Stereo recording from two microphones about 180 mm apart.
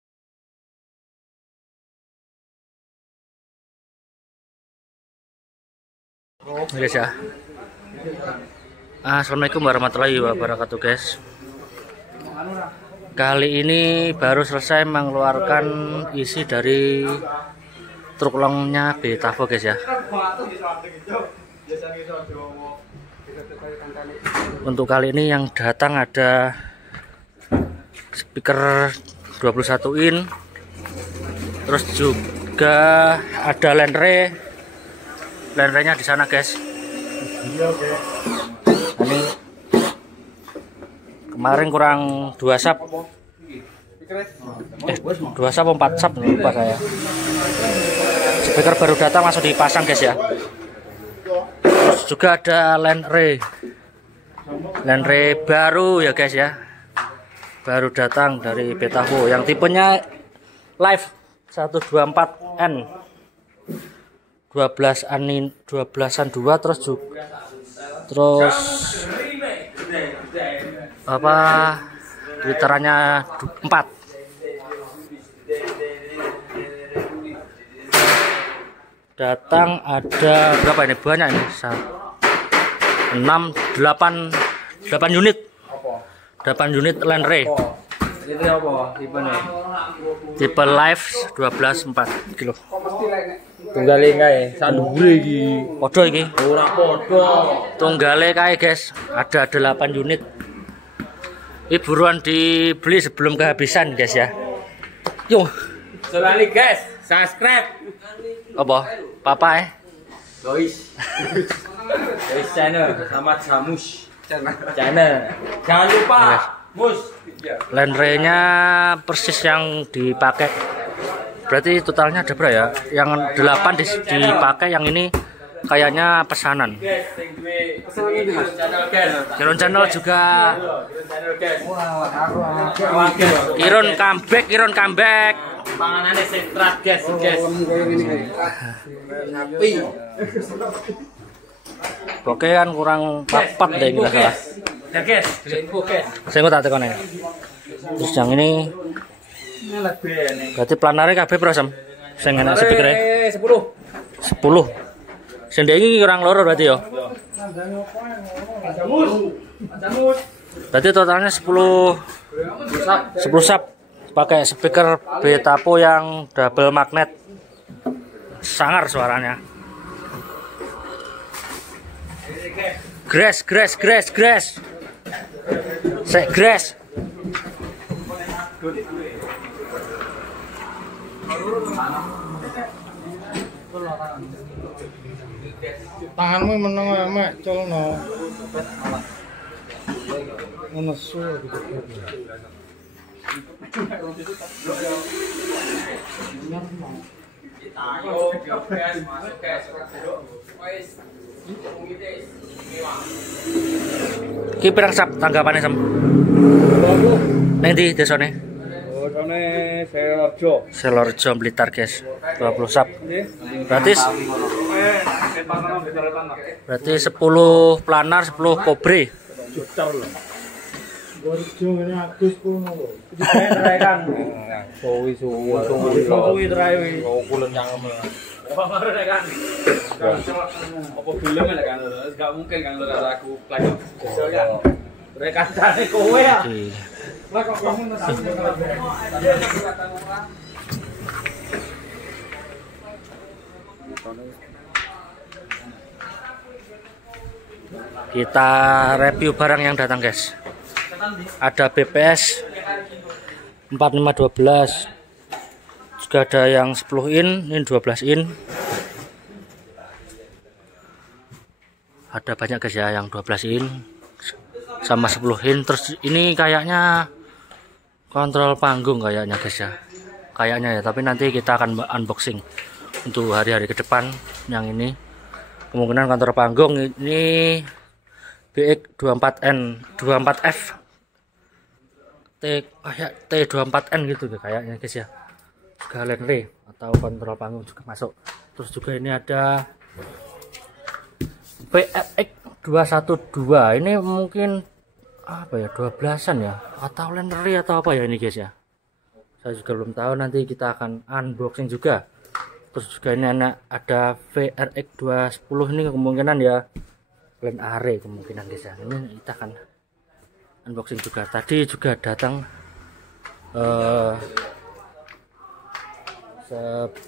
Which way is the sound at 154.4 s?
35° right (ahead or behind).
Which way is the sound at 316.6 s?
30° right (ahead or behind).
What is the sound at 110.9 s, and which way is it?
A man's voice, 10° right (ahead or behind).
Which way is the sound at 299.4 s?
25° right (ahead or behind).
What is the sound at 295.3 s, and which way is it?
Speech, 20° right (ahead or behind).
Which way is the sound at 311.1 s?
50° right (ahead or behind).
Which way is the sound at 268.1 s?
35° right (ahead or behind).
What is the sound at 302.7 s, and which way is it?
Speech, 30° right (ahead or behind).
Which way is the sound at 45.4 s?
15° left (ahead or behind).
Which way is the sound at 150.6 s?
20° right (ahead or behind).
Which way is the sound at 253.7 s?
35° right (ahead or behind).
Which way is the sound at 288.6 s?
35° right (ahead or behind).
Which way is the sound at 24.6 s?
20° right (ahead or behind).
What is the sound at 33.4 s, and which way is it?
Speech, 10° right (ahead or behind).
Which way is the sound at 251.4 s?
20° right (ahead or behind).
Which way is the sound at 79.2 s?
35° right (ahead or behind).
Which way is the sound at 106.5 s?
55° right (ahead or behind).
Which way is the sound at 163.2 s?
30° right (ahead or behind).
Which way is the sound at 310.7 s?
30° right (ahead or behind).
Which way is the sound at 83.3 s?
20° right (ahead or behind).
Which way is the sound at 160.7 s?
30° right (ahead or behind).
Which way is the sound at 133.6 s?
5° right (ahead or behind).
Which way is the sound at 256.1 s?
15° right (ahead or behind).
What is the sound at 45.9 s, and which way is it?
Speech, 20° right (ahead or behind).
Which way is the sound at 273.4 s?
20° right (ahead or behind).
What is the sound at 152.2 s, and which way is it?
Speech, 35° right (ahead or behind).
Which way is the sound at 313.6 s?
40° right (ahead or behind).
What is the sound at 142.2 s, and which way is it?
Speech, 5° right (ahead or behind).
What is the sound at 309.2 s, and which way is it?
Speech, 35° right (ahead or behind).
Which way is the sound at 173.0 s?
10° right (ahead or behind).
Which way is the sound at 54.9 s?
20° right (ahead or behind).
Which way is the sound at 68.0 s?
30° right (ahead or behind).